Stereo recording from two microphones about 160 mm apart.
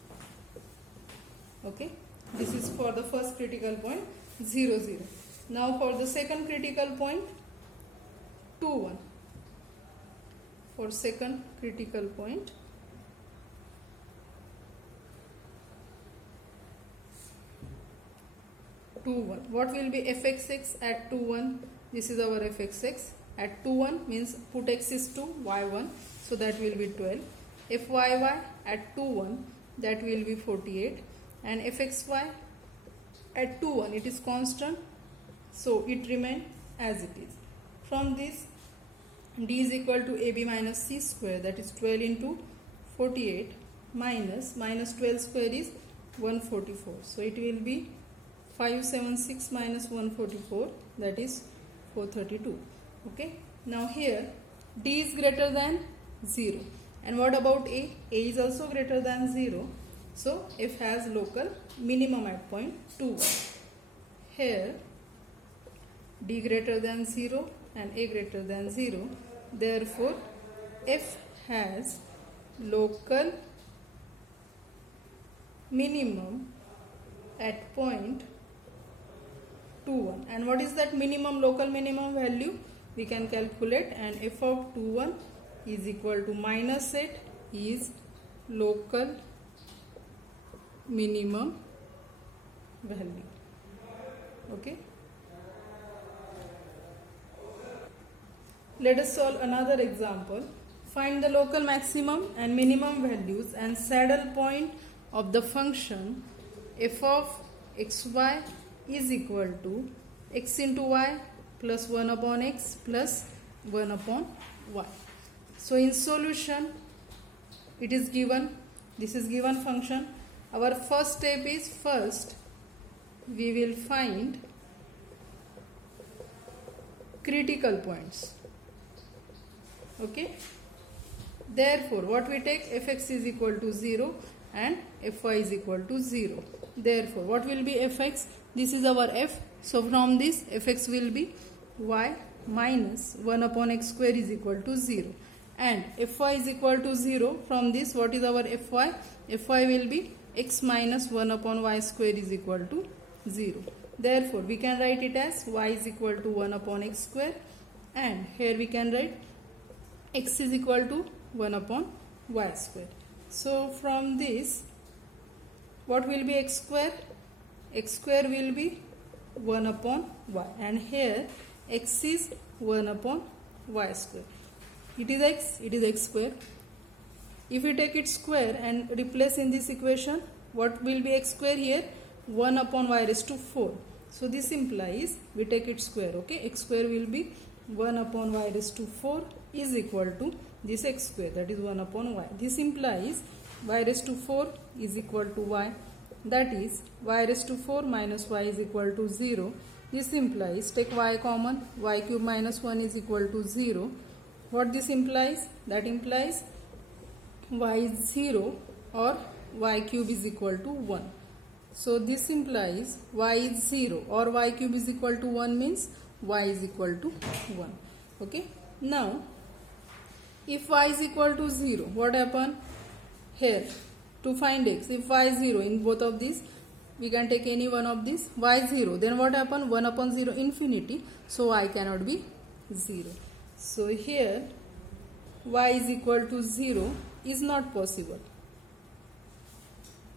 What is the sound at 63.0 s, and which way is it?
Speech, 55° right (ahead or behind).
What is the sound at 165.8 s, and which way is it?
A woman's voice, 45° right (ahead or behind).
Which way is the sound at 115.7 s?
60° right (ahead or behind).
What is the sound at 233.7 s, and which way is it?
A woman's voice, 40° right (ahead or behind).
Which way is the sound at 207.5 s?
35° right (ahead or behind).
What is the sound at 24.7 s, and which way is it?
A woman's voice, 40° right (ahead or behind).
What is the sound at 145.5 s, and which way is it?
A woman's voice, 45° right (ahead or behind).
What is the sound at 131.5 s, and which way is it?
A woman's voice, 50° right (ahead or behind).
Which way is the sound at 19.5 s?
55° right (ahead or behind).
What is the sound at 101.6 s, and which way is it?
A woman's voice, 25° right (ahead or behind).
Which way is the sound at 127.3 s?
55° right (ahead or behind).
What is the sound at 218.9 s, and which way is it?
A woman's voice, 40° right (ahead or behind).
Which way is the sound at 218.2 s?
35° right (ahead or behind).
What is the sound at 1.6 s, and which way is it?
A woman's voice, 45° right (ahead or behind).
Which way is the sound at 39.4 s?
40° right (ahead or behind).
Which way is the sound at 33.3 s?
50° right (ahead or behind).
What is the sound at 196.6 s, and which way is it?
A woman's voice, 35° right (ahead or behind).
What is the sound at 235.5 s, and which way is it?
A woman's voice, 40° right (ahead or behind).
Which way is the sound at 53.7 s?
45° right (ahead or behind).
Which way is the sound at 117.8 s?
55° right (ahead or behind).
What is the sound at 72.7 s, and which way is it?
A woman's voice, 45° right (ahead or behind).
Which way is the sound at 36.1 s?
55° right (ahead or behind).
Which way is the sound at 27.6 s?
50° right (ahead or behind).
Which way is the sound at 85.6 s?
45° right (ahead or behind).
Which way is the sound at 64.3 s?
50° right (ahead or behind).